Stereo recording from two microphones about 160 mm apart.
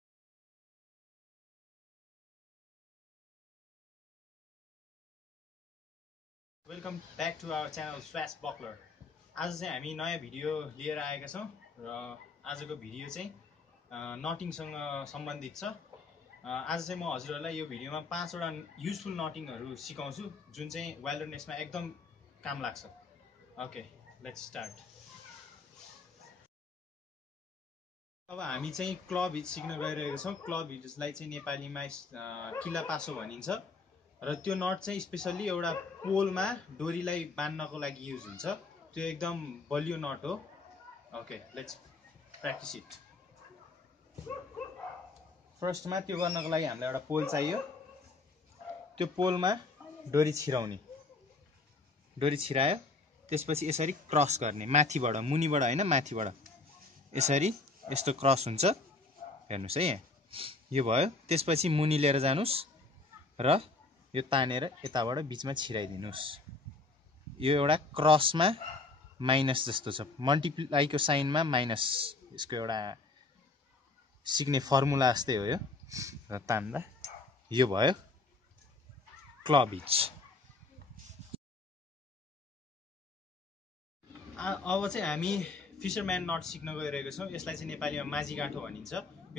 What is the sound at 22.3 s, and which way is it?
A man's voice, 5° left (ahead or behind).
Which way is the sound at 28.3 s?
5° left (ahead or behind).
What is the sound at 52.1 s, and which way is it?
Speech, 35° right (ahead or behind).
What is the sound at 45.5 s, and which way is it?
Speech, 20° right (ahead or behind).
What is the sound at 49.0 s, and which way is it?
Speech, 30° right (ahead or behind).